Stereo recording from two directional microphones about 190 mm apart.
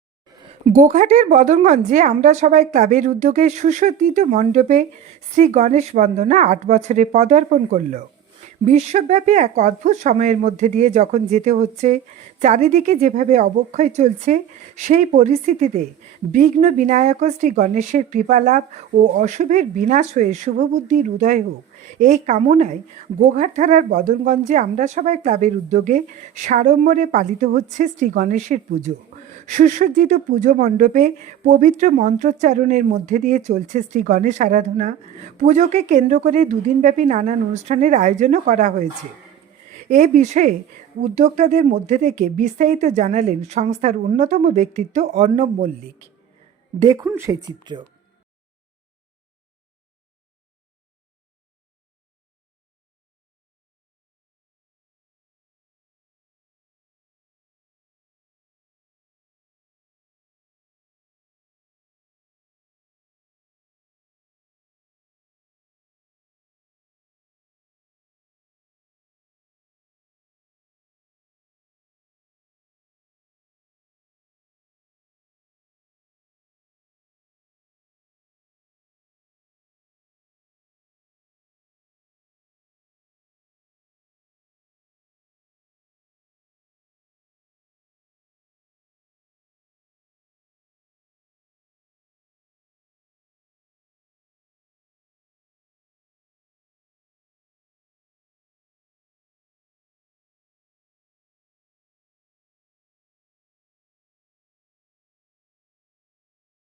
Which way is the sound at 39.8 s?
40° right (ahead or behind).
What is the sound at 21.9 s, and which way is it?
Speech, 40° right (ahead or behind).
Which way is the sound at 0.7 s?
40° right (ahead or behind).